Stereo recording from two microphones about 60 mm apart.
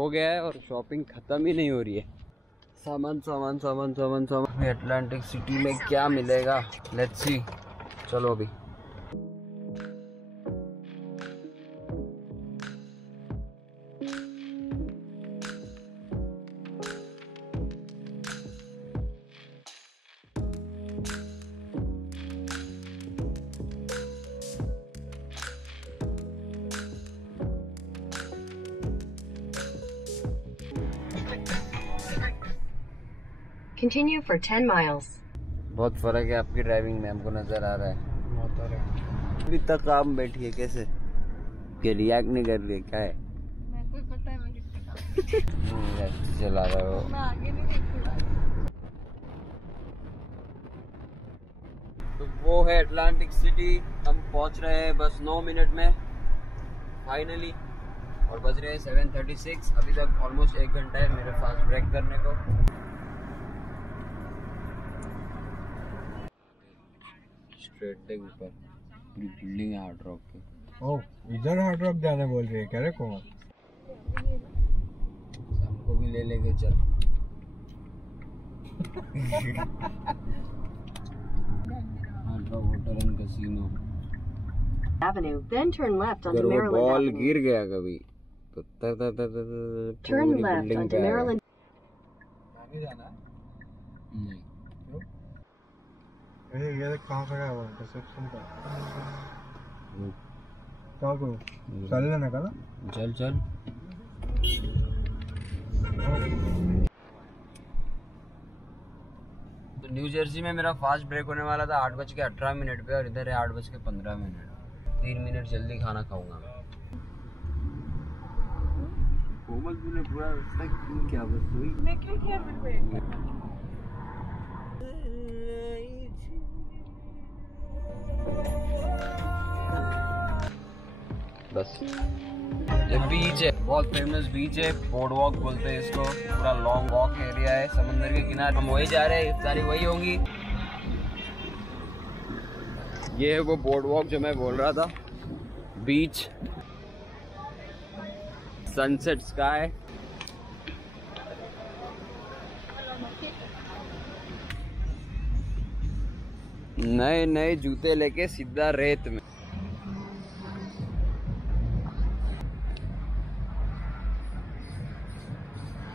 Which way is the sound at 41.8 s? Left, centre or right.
Right.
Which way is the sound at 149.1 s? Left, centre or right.
Right.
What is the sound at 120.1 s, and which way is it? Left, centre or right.
Speech, left.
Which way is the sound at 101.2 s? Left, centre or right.
Right.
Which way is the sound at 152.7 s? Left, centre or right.
Right.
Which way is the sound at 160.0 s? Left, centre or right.
Right.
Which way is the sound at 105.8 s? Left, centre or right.
Right.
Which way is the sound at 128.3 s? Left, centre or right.
Left.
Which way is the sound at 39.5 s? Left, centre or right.
Right.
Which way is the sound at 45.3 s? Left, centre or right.
Centre.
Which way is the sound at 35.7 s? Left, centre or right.
Right.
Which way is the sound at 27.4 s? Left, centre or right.
Centre.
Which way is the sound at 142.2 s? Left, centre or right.
Right.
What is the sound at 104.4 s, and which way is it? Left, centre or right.
Vehicle, right.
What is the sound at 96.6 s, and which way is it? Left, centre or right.
Speech, right.